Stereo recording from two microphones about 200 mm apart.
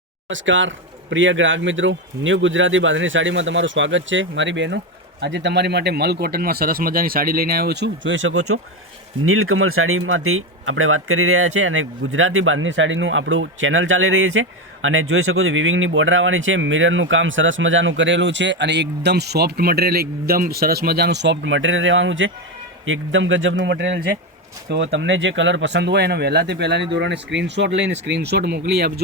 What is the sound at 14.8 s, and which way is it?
Speech, 80° right.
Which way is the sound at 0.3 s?
70° right (ahead or behind).